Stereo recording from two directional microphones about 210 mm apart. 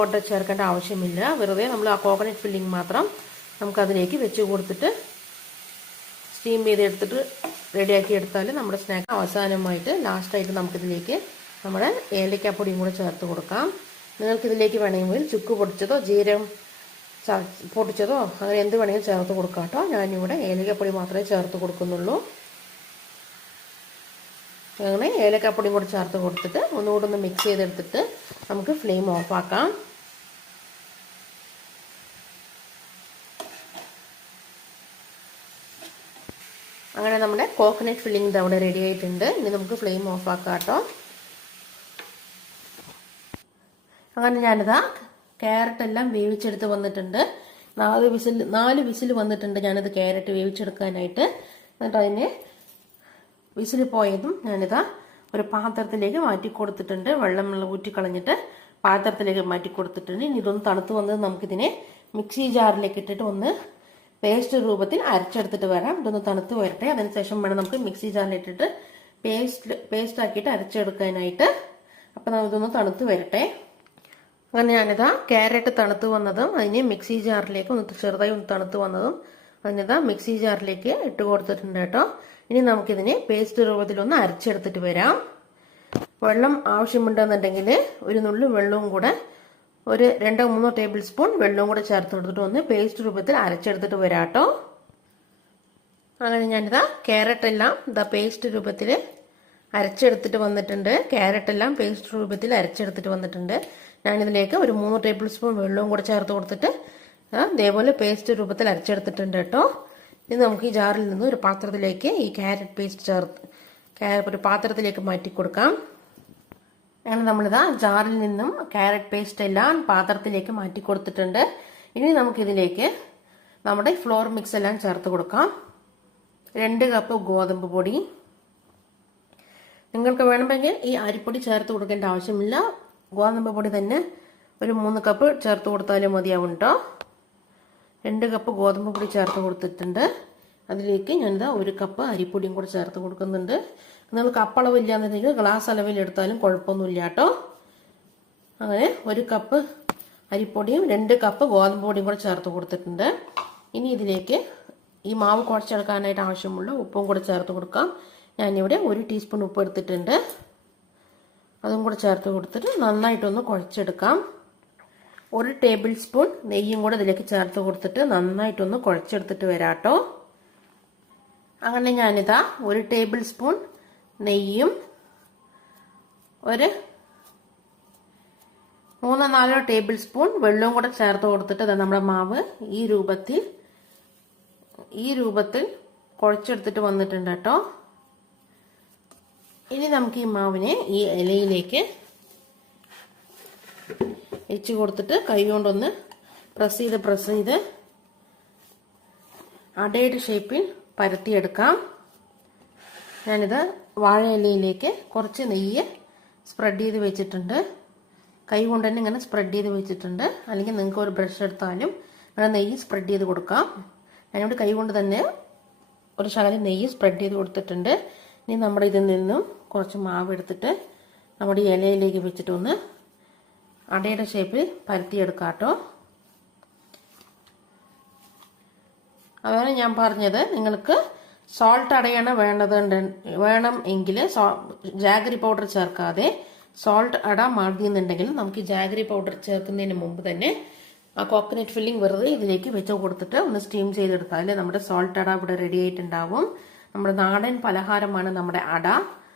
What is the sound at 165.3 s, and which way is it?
A woman's voice, 20° left (ahead or behind).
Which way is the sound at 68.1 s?
10° left (ahead or behind).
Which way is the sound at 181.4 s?
20° left (ahead or behind).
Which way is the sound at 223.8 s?
25° left (ahead or behind).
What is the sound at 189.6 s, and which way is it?
A woman's voice, 20° left (ahead or behind).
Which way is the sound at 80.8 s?
15° left (ahead or behind).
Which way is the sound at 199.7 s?
25° left (ahead or behind).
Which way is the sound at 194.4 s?
25° left (ahead or behind).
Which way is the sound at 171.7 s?
20° left (ahead or behind).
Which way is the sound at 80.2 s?
40° left (ahead or behind).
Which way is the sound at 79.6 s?
15° left (ahead or behind).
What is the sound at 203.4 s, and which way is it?
Speech, 15° left (ahead or behind).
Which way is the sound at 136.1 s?
15° left (ahead or behind).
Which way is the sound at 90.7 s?
15° left (ahead or behind).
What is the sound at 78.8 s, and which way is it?
A woman's voice, 40° left (ahead or behind).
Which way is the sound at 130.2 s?
15° left (ahead or behind).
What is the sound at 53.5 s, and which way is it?
A woman's voice, 20° left (ahead or behind).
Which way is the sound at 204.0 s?
15° left (ahead or behind).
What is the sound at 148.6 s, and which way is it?
A woman's voice, 25° left (ahead or behind).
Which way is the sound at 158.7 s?
20° left (ahead or behind).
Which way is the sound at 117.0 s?
20° left (ahead or behind).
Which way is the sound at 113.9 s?
15° left (ahead or behind).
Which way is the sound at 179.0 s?
15° left (ahead or behind).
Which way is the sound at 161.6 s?
15° left (ahead or behind).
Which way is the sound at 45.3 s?
25° left (ahead or behind).